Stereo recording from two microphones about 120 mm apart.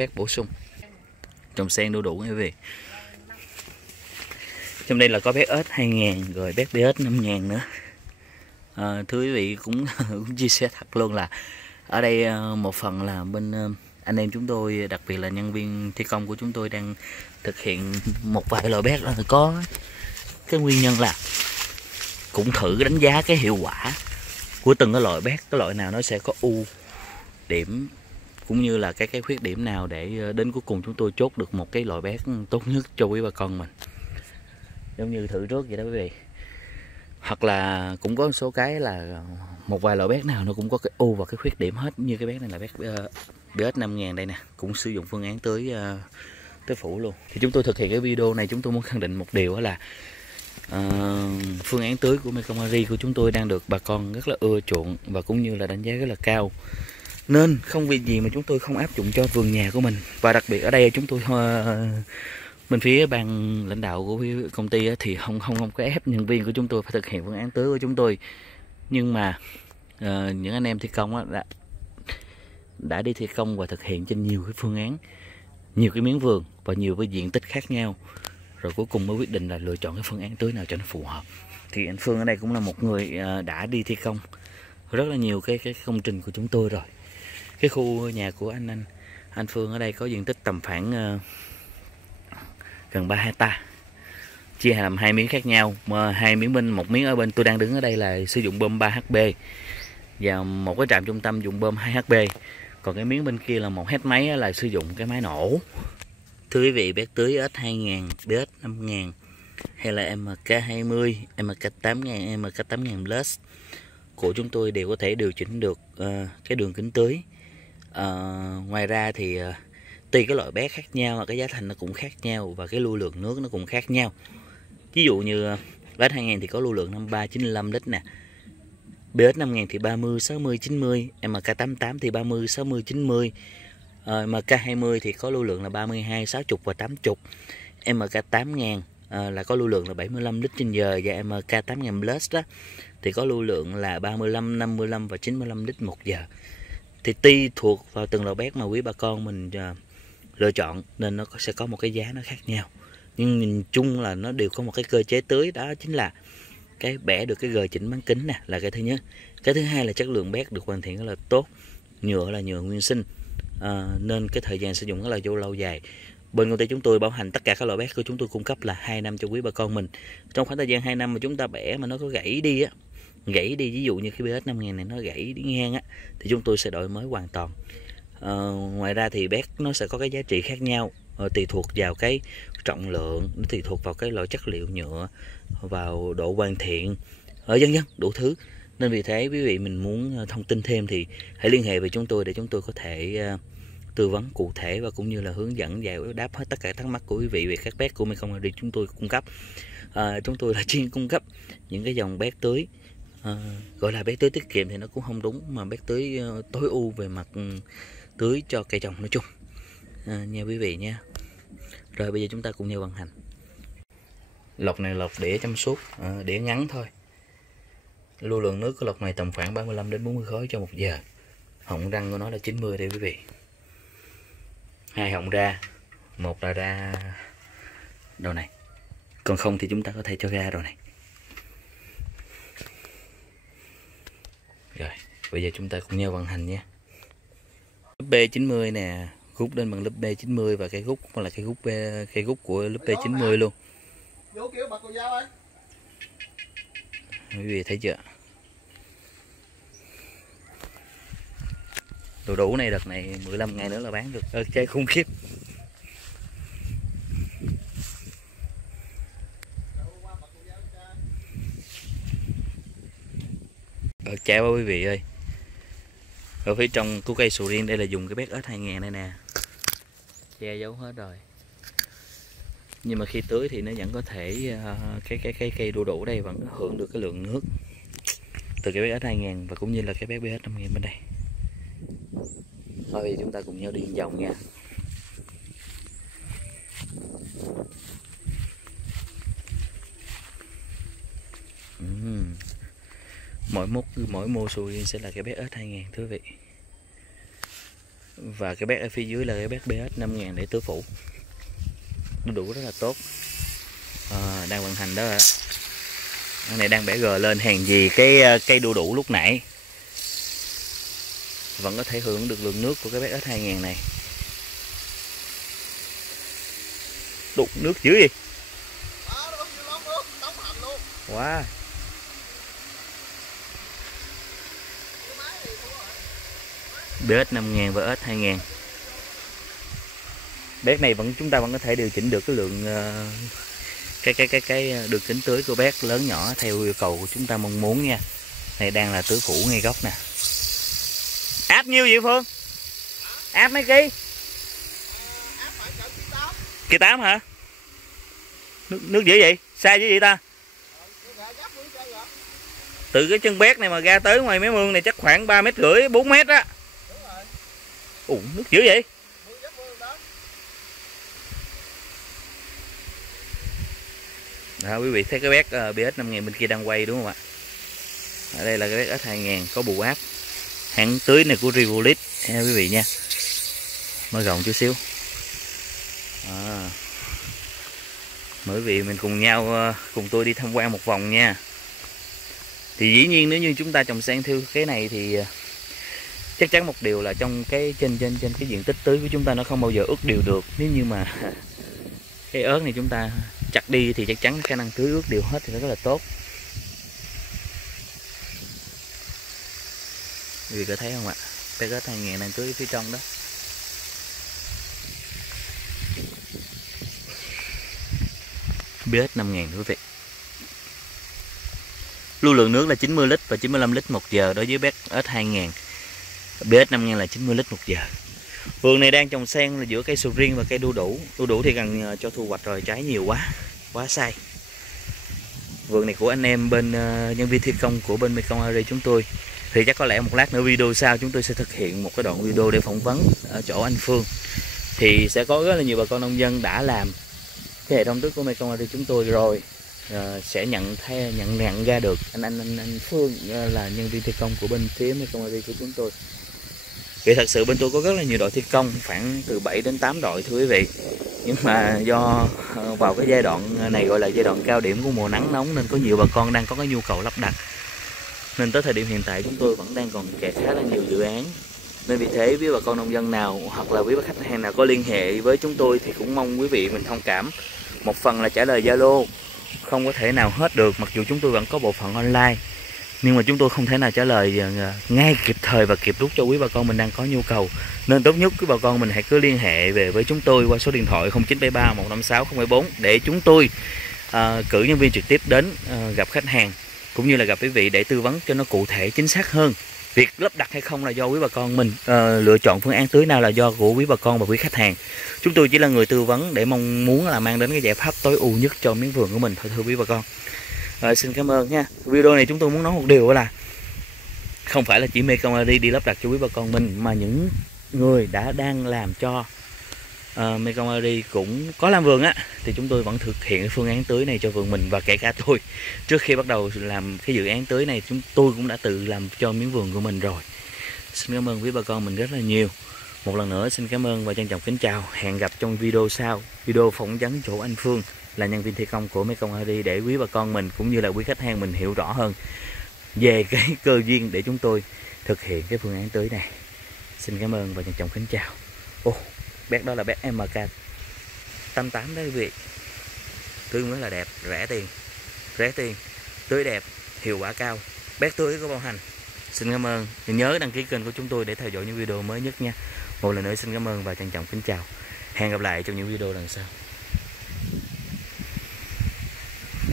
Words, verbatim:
bổ sung. Trồng sen đủ đủ quý vị. Trong đây là có bét ếch hai ngàn, rồi bét bê ếch năm ngàn nữa. À, thưa quý vị, cũng, cũng chia sẻ thật luôn là ở đây một phần là bên anh em chúng tôi, đặc biệt là nhân viên thi công của chúng tôi đang thực hiện một vài loại bét là có cái nguyên nhân là cũng thử đánh giá cái hiệu quả của từng cái loại bét, cái loại nào nó sẽ có ưu điểm cũng như là cái cái khuyết điểm nào để đến cuối cùng chúng tôi chốt được một cái loại bét tốt nhất cho quý bà con mình, giống như thử trước vậy đó quý vị. Hoặc là cũng có một số cái là một vài loại bét nào nó cũng có cái ưu và cái khuyết điểm hết, như cái bét này là bét bê ếch năm ngàn đây nè, cũng sử dụng phương án tưới tưới phủ luôn. Thì chúng tôi thực hiện cái video này chúng tôi muốn khẳng định một điều là uh, phương án tưới của Mekong Agri của chúng tôi đang được bà con rất là ưa chuộng và cũng như là đánh giá rất là cao, nên không vì gì mà chúng tôi không áp dụng cho vườn nhà của mình. Và đặc biệt ở đây chúng tôi uh, bên phía ban lãnh đạo của công ty thì không không không có ép nhân viên của chúng tôi phải thực hiện phương án tưới của chúng tôi, nhưng mà uh, những anh em thi công đã đã đi thi công và thực hiện trên nhiều cái phương án, nhiều cái miếng vườn và nhiều cái diện tích khác nhau, rồi cuối cùng mới quyết định là lựa chọn cái phương án tưới nào cho nó phù hợp. Thì anh Phương ở đây cũng là một người uh, đã đi thi công rất là nhiều cái cái công trình của chúng tôi rồi. Cái khu nhà của anh anh anh Phương ở đây có diện tích tầm khoảng uh, gần ba hecta, chia làm hai miếng khác nhau, mà hai miếng bên, một miếng ở bên tôi đang đứng ở đây là sử dụng bơm ba H P và một cái trạm trung tâm dùng bơm hai H P, còn cái miếng bên kia là một hết máy là sử dụng cái máy nổ. Thưa quý vị, bét tưới ếch hai ngàn, bê ếch năm ngàn hay là em ca hai mươi, em ca tám ngàn, em ca tám ngàn plus của chúng tôi đều có thể điều chỉnh được uh, cái đường kính tưới. Uh, ngoài ra thì uh, tùy cái loại bét khác nhau và cái giá thành nó cũng khác nhau và cái lưu lượng nước nó cũng khác nhau. Ví dụ như bê ếch hai ngàn thì có lưu lượng năm mươi ba chín mươi lăm lít nè, bê ếch năm ngàn thì ba mươi sáu mươi chín mươi, em ca tám mươi tám thì ba mươi sáu mươi chín mươi, em ca hai mươi thì có lưu lượng là ba mươi hai, sáu mươi và tám mươi, em ca tám ngàn à, là có lưu lượng là bảy mươi lăm lít trên giờ, và em ca tám ngàn plus đó thì có lưu lượng là ba mươi lăm, năm mươi lăm và chín mươi lăm lít một giờ. Thì tùy thuộc vào từng loại bét mà quý bà con mình uh, lựa chọn nên nó sẽ có một cái giá nó khác nhau, nhưng nhìn chung là nó đều có một cái cơ chế tưới, đó chính là cái bẻ được cái gờ chỉnh bán kính nè, là cái thứ nhất. Cái thứ hai là chất lượng bét được hoàn thiện rất là tốt, nhựa là nhựa nguyên sinh, à, nên cái thời gian sử dụng rất là vô lâu dài. Bên công ty chúng tôi bảo hành tất cả các loại bét của chúng tôi cung cấp là hai năm cho quý bà con mình. Trong khoảng thời gian hai năm mà chúng ta bẻ mà nó có gãy đi á, gãy đi ví dụ như cái bê ếch năm ngàn này nó gãy đi ngang á, thì chúng tôi sẽ đổi mới hoàn toàn. À, ngoài ra thì bét nó sẽ có cái giá trị khác nhau, à, tùy thuộc vào cái trọng lượng, nó tùy thuộc vào cái loại chất liệu nhựa, vào độ hoàn thiện, ở vân vân đủ thứ. Nên vì thế quý vị mình muốn thông tin thêm thì hãy liên hệ với chúng tôi để chúng tôi có thể uh, tư vấn cụ thể và cũng như là hướng dẫn giải đáp hết tất cả thắc mắc của quý vị về các bét của Mekong Agri chúng tôi cung cấp. Uh, chúng tôi là chuyên cung cấp những cái dòng bét tưới, uh, gọi là bét tưới tiết kiệm thì nó cũng không đúng, mà bét tưới uh, tối ưu về mặt um, tưới cho cây trồng nói chung, uh, nha quý vị nha. Rồi bây giờ chúng ta cùng nhau vận hành. Lọc này lọc đĩa trong suốt, uh, đĩa ngắn thôi. Lưu lượng nước của lọc này tầm khoảng ba mươi lăm đến bốn mươi khối cho một giờ. Họng răng của nó là chín mươi đây quý vị. Hai họng ra, một là ra đầu này, còn không thì chúng ta có thể cho ra đầu này. Rồi, bây giờ chúng ta cùng nhau vận hành nha. Lớp B chín mươi nè, rút lên bằng lớp B chín mươi và cái rút là cái rút B, cái rút của lớp B chín mươi luôn. Quý vị thấy chưa? Đồ đủ này đợt này mười lăm ngày nữa là bán được ơ chơi khủng khiếp. Ở chào quý vị ơi. Ở phía trong của cây sầu riêng đây là dùng cái bét ếch hai ngàn đây nè, che giấu hết rồi. Nhưng mà khi tưới thì nó vẫn có thể uh, cái cái cái cây đu đủ đây vẫn hưởng được cái lượng nước từ cái bét ếch hai ngàn và cũng như là cái bét bê ếch năm ngàn bên đây. Thôi thì chúng ta cùng nhau đi vòng nha. uhm. Mỗi mốt mỗi mô sầu riêng sẽ là cái bét ếch hai ngàn thưa quý vị. Và cái bét ở phía dưới là cái bét pê hát năm nghìn để tưới phủ, nó đủ rất là tốt. À, đang vận hành đó ạ. Cái này đang bẻ gờ lên, hàng gì cái cây đu đủ lúc nãy vẫn có thể hưởng được lượng nước của cái bét ét hai nghìn này. Đục nước dưới đi. Wow. pê ét năm nghìn và ét hai nghìn. Bét này vẫn chúng ta vẫn có thể điều chỉnh được cái lượng cái cái cái cái đường kính tưới của bét lớn nhỏ theo yêu cầu của chúng ta mong muốn nha. Này đang là tưới phủ ngay gốc nè. Áp nhiêu vậy Phương? Áp mấy ký? Kỳ tám hả? Nước, nước dữ vậy? Xa dữ vậy ta? Từ cái chân bét này mà ra tới ngoài mé mương này chắc khoảng ba mét rưỡi, bốn mét á. Ủa, nước dữ vậy? Đó, quý vị thấy cái bét uh, pê ét năm nghìn bên kia đang quay đúng không ạ? Ở đây là cái bét ét hai nghìn có bù áp. Hãng tưới này của Rivolit nha quý vị nha. Mở rộng chút xíu. À. Mời quý vị mình cùng nhau uh, cùng tôi đi tham quan một vòng nha. Thì dĩ nhiên nếu như chúng ta trồng sen theo cái này thì uh, chắc chắn một điều là trong cái trên trên trên cái diện tích tưới của chúng ta nó không bao giờ ướt đều được. Nếu như mà cái ớt này chúng ta chặt đi thì chắc chắn khả năng tưới ướt đều hết thì nó rất là tốt. Quý vị có thấy không ạ? pê ét hai nghìn đang tưới phía trong đó. pê ét năm nghìn quý vị. Lưu lượng nước là chín mươi lít và chín mươi lăm lít một giờ đối với pê ét hai nghìn. pê ét năm nghìn là chín mươi lít một giờ. Vườn này đang trồng sen là giữa cây sầu riêng và cây đu đủ. Đu đủ thì gần cho thu hoạch rồi, trái nhiều quá, quá sai. Vườn này của anh em bên uh, nhân viên thi công của bên Mekong Agri chúng tôi. Thì chắc có lẽ một lát nữa video sau chúng tôi sẽ thực hiện một cái đoạn video để phỏng vấn ở chỗ anh Phương. Thì sẽ có rất là nhiều bà con nông dân đã làm cái hệ thống tưới của Mekong Agri chúng tôi rồi. Uh, sẽ nhận thay nhận nhận ra được anh anh anh, anh Phương uh, là nhân viên thi công của bên phía Mekong Agri của chúng tôi. Vì thật sự bên tôi có rất là nhiều đội thi công, khoảng từ bảy đến tám đội thưa quý vị. Nhưng mà do vào cái giai đoạn này gọi là giai đoạn cao điểm của mùa nắng nóng nên có nhiều bà con đang có cái nhu cầu lắp đặt. Nên tới thời điểm hiện tại chúng tôi vẫn đang còn kẹt khá là nhiều dự án. Nên vì thế với bà con nông dân nào hoặc là với khách hàng nào có liên hệ với chúng tôi thì cũng mong quý vị mình thông cảm. Một phần là trả lời Zalo không có thể nào hết được, mặc dù chúng tôi vẫn có bộ phận online. Nhưng mà chúng tôi không thể nào trả lời ngay kịp thời và kịp lúc cho quý bà con mình đang có nhu cầu. Nên tốt nhất quý bà con mình hãy cứ liên hệ về với chúng tôi qua số điện thoại không chín bảy ba một năm sáu không bảy bốn để chúng tôi uh, cử nhân viên trực tiếp đến uh, gặp khách hàng cũng như là gặp quý vị để tư vấn cho nó cụ thể chính xác hơn. Việc lắp đặt hay không là do quý bà con mình, uh, lựa chọn phương án tưới nào là do của quý bà con và quý khách hàng. Chúng tôi chỉ là người tư vấn để mong muốn là mang đến cái giải pháp tối ưu nhất cho miếng vườn của mình thôi thưa quý bà con. Rồi, xin cảm ơn nha. Video này chúng tôi muốn nói một điều là không phải là chỉ Mekong Agri đi lắp đặt cho quý bà con mình, mà những người đã đang làm cho uh, Mekong Agri cũng có làm vườn á, thì chúng tôi vẫn thực hiện cái phương án tưới này cho vườn mình. Và kể cả tôi, trước khi bắt đầu làm cái dự án tưới này, chúng tôi cũng đã tự làm cho miếng vườn của mình rồi. Xin cảm ơn quý bà con mình rất là nhiều. Một lần nữa xin cảm ơn và trân trọng kính chào. Hẹn gặp trong video sau, video phỏng vấn chỗ anh Phương là nhân viên thi công của Mekong Agri để quý bà con mình cũng như là quý khách hàng mình hiểu rõ hơn về cái cơ duyên để chúng tôi thực hiện cái phương án tưới này. Xin cảm ơn và trân trọng kính chào. Ô, bét đó là bét em ca tám tám đó quý vị. Tưới mới là đẹp, rẻ tiền, rẻ tiền, tưới đẹp, hiệu quả cao, bét tưới có bảo hành. Xin cảm ơn, nhớ đăng ký kênh của chúng tôi để theo dõi những video mới nhất nha. Một lần nữa xin cảm ơn và trân trọng kính chào. Hẹn gặp lại trong những video lần sau.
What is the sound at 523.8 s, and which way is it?
Speech, 25° right (ahead or behind).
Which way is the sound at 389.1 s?
5° left (ahead or behind).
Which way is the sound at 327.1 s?
5° left (ahead or behind).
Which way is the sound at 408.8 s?
15° right (ahead or behind).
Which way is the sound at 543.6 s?
10° right (ahead or behind).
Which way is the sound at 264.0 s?
Centre (ahead or behind).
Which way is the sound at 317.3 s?
25° left (ahead or behind).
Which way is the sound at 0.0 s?
10° left (ahead or behind).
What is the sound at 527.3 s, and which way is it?
Speech, 20° right (ahead or behind).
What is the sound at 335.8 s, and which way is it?
Speech, 25° right (ahead or behind).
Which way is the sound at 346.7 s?
Centre (ahead or behind).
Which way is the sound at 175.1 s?
5° left (ahead or behind).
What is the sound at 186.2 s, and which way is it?
Speech, centre (ahead or behind).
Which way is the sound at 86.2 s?
30° right (ahead or behind).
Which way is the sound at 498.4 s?
25° left (ahead or behind).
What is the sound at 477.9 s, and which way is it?
Speech, 20° left (ahead or behind).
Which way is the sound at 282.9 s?
Centre (ahead or behind).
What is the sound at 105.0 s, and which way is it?
Speech, 5° right (ahead or behind).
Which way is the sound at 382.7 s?
15° left (ahead or behind).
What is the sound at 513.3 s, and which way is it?
Speech, centre (ahead or behind).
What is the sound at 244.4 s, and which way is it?
Speech, 30° right (ahead or behind).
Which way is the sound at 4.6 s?
15° left (ahead or behind).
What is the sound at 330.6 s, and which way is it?
Speech, 25° left (ahead or behind).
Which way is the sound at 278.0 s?
5° left (ahead or behind).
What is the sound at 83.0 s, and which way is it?
Speech, 5° left (ahead or behind).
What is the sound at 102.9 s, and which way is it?
Speech, 5° left (ahead or behind).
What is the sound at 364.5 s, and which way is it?
Speech, 5° right (ahead or behind).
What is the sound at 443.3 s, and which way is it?
Speech, 35° right (ahead or behind).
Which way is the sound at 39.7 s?
70° right (ahead or behind).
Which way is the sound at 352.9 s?
5° right (ahead or behind).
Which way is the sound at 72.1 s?
Centre (ahead or behind).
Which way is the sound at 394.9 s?
20° left (ahead or behind).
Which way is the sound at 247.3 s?
5° right (ahead or behind).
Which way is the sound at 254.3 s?
5° right (ahead or behind).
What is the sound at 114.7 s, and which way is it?
Speech, 5° left (ahead or behind).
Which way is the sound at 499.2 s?
5° right (ahead or behind).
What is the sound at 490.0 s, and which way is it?
Speech, centre (ahead or behind).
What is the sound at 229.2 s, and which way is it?
Speech, 5° right (ahead or behind).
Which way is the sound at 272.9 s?
Centre (ahead or behind).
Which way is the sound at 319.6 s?
20° left (ahead or behind).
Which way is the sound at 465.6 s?
15° right (ahead or behind).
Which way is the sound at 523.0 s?
20° right (ahead or behind).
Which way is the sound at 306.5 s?
Centre (ahead or behind).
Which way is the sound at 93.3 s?
10° right (ahead or behind).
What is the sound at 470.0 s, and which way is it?
Speech, 5° left (ahead or behind).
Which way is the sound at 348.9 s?
10° left (ahead or behind).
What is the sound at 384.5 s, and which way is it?
Speech, 15° left (ahead or behind).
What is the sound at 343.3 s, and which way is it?
A man's voice, 15° left (ahead or behind).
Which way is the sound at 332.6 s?
15° left (ahead or behind).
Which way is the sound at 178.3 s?
25° right (ahead or behind).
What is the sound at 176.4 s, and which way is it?
Speech, 30° right (ahead or behind).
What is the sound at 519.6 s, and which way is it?
Speech, 30° right (ahead or behind).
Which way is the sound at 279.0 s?
20° left (ahead or behind).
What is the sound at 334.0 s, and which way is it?
Speech, centre (ahead or behind).